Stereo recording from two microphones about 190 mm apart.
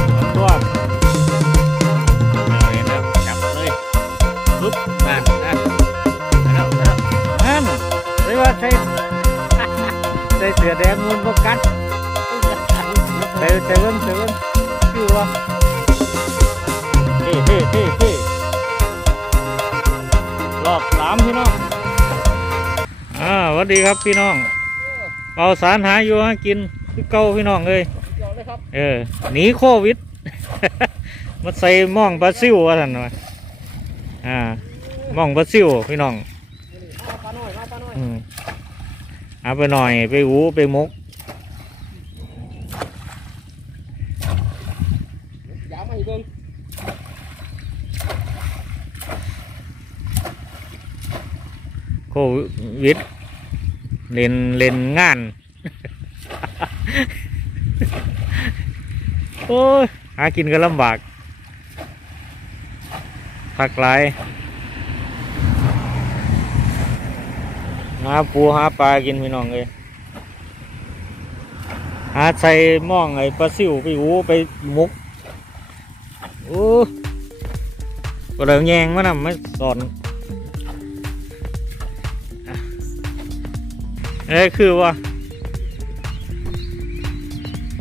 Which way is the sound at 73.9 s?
45° left (ahead or behind).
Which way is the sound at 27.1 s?
Centre (ahead or behind).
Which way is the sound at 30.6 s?
Centre (ahead or behind).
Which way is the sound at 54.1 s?
Centre (ahead or behind).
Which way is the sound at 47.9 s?
Centre (ahead or behind).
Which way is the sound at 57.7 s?
5° right (ahead or behind).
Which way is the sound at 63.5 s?
10° right (ahead or behind).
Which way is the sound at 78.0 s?
Centre (ahead or behind).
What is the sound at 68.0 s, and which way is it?
Speech, 5° right (ahead or behind).